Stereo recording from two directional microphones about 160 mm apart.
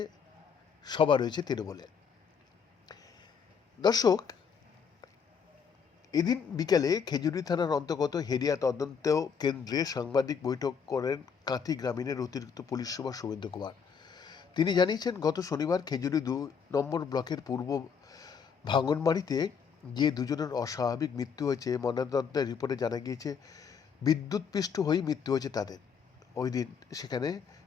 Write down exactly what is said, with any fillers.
সভা রয়েছে তৃণমূলে। দর্শক, এদিন বিকেলে খেজুরি থানার অন্তর্গত হেরিয়া তদন্ত কেন্দ্রে সাংবাদিক বৈঠক করেন কাঁথি গ্রামীণের অতিরিক্ত পুলিশ সুপার শুভেন্দু কুমার। তিনি জানিয়েছেন, গত শনিবার খেজুরি দুই নম্বর ব্লকের পূর্ব ভাঙনবাড়িতে যে দুজনের অস্বাভাবিক মৃত্যু হয়েছে, ময়নাতদন্তের রিপোর্টে জানা গিয়েছে বিদ্যুৎপৃষ্ট হয়েই মৃত্যু হয়েছে তাদের। ওই দিন সেখানে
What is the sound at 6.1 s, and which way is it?
Speech, 25° left (ahead or behind).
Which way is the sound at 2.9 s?
25° left (ahead or behind).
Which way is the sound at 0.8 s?
30° left (ahead or behind).